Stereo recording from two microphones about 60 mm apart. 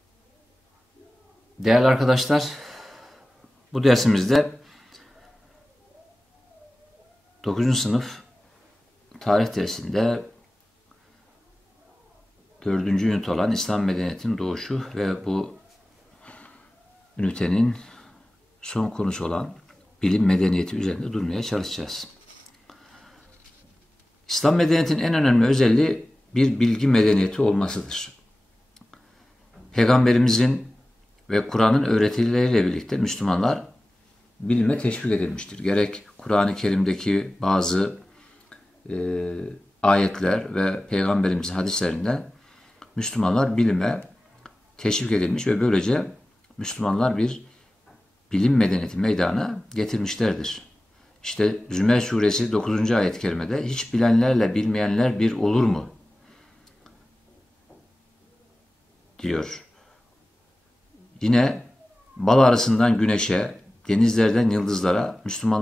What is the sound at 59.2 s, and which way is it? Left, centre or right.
Speech, centre.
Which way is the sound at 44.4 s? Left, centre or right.
Centre.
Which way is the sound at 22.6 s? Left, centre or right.
Centre.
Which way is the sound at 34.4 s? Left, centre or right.
Centre.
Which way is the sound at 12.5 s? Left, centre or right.
Centre.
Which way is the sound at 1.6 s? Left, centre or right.
Centre.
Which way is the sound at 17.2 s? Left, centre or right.
Centre.